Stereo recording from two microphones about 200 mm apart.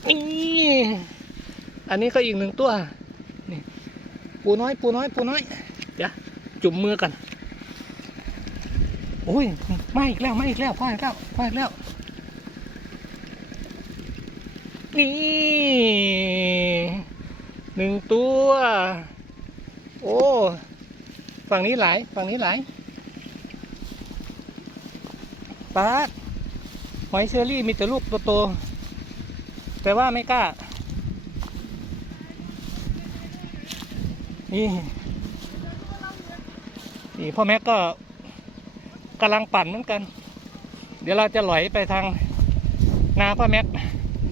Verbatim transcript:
นี่อันนี้ก็อีกหนึ่งตัวนี่ปูน้อยปูน้อยปูน้อยเดี๋ยวจุ่มมือกันโอ้ยไม่อีกแล้วไม่อีกแล้วพลาดแล้วพลาดแล้วนี่หนึ่งตัวโอ้ฝั่งนี้หลายฝั่งนี้หลายปลาหอยเชอรี่มีแต่ลูกโตๆแต่ว่าไม่กล้านี่นี่พ่อแม่ก็กำลังปั่นเหมือนกันเดี๋ยวเราจะหลอยไปทางนาพ่อแม็ก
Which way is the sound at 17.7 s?
5° right (ahead or behind).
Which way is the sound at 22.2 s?
20° right (ahead or behind).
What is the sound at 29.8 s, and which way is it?
Speech, 10° right (ahead or behind).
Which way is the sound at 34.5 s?
15° right (ahead or behind).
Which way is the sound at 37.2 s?
10° right (ahead or behind).